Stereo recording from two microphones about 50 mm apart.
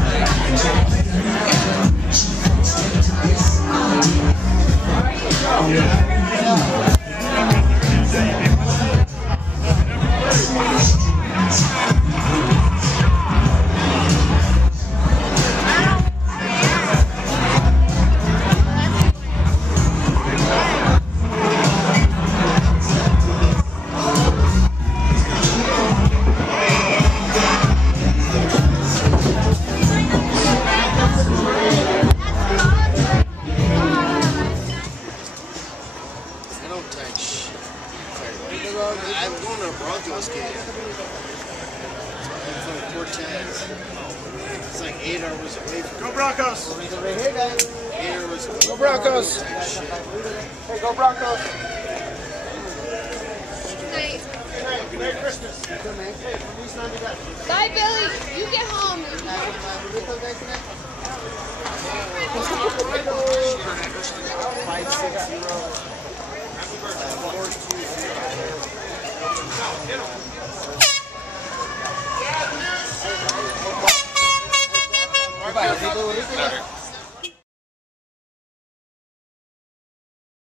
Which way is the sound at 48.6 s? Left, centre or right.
Right.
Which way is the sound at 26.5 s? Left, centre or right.
Centre.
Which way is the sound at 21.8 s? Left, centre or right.
Left.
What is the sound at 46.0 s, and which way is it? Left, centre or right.
Speech, centre.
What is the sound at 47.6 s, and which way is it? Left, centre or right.
Speech, centre.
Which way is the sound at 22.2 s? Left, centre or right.
Centre.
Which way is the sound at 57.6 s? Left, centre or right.
Left.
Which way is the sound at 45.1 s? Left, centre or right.
Centre.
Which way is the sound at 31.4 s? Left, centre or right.
Centre.